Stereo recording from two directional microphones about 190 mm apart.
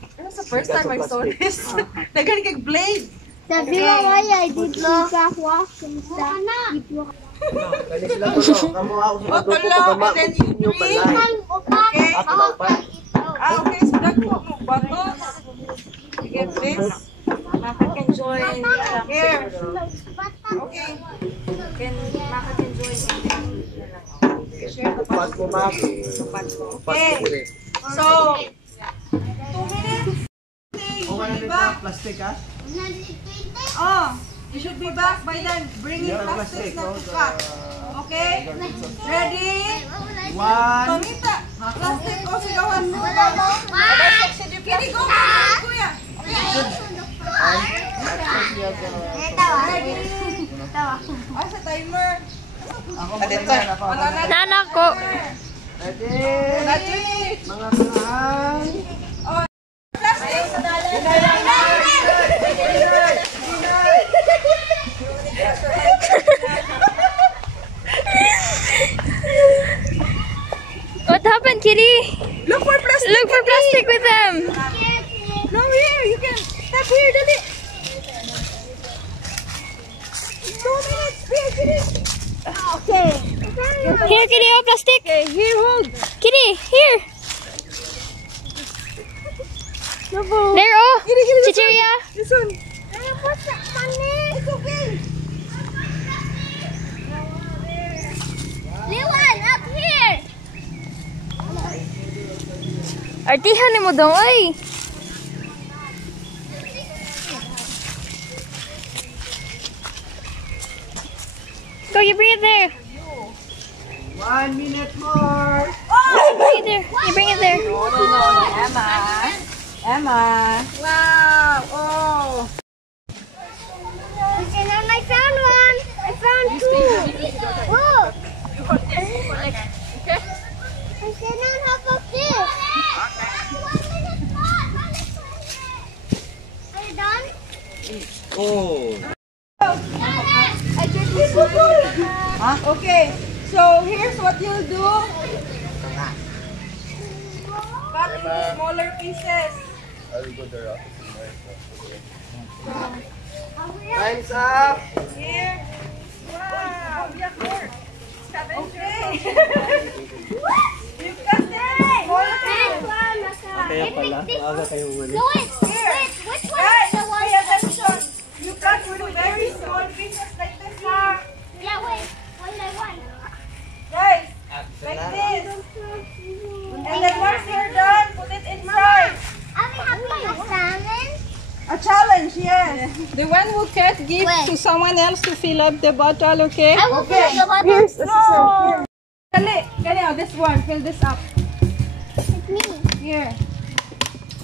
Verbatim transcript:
That's the first time I saw this. They're gonna get blade. The reason why I did not wash and stuff. Oh, and then you drink. Okay. Ah, okay, so that's what bottles. You get this. Maka can join here. Okay. Can Maka can join in share the pot mo, Maka. Okay. So, two minutes. Plastic, ah? Oh, you should be back by then. Bringing plastic na to cut. Okay? Ready? One. Tomita, plastic ko sigawan mo. Kini go, kuya. Ready? Ah, sa timer. Nanak ko. Ready? Mga kahan. Oh, plastic. What happened, Kitty? Look for plastic. Look for plastic with them. No, here you can step here, Dali. Two minutes, here, Kitty. Okay. Here, Kitty, oh, plastic. Okay, here, hold. Kitty, here. No, there, oh. Kitty, Kitty, Chichiria. This one. What's that money? It's okay. Liwan, up here. Artihan ni mo dong, ay. Go, you bring it there. One minute more. Oh, you bring it there. You bring it there. No, no, no, no. Emma. Emma. Wow. Oh. And I found one. I found two. Look. Okay. I cannot have a fish. Are you done? Oh. I just this huh? Okay. So here's what you'll do. Cut into smaller pieces. I'll go there. Time's up. Here. Wow. Okay. You got it. Okay, pala. Aga kayo huli. Do it. Here. Which one? Guys, pay attention. You cut into very small pieces like this. Yeah, wait. One by one. Guys, like this. And then once you're done, put it inside. Are we having a challenge? A challenge, yes. The one who can't give Wait. to someone else to fill up the bottle, okay? I will okay. fill up the bottle. Here's the no. Kali, kali, this one, fill this up. It's me. Here.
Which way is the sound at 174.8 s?
15° left (ahead or behind).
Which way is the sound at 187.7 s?
5° right (ahead or behind).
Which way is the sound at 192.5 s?
40° left (ahead or behind).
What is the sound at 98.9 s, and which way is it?
Children playing, 40° left (ahead or behind).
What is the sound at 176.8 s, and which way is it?
Children playing, 10° left (ahead or behind).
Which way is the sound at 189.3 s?
5° right (ahead or behind).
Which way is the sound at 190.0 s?
10° left (ahead or behind).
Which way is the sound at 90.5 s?
5° left (ahead or behind).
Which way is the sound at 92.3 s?
35° left (ahead or behind).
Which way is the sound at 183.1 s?
30° left (ahead or behind).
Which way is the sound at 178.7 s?
5° left (ahead or behind).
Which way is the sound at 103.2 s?
10° left (ahead or behind).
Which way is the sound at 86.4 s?
30° left (ahead or behind).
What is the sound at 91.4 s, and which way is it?
Speech, 15° right (ahead or behind).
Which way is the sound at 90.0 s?
15° left (ahead or behind).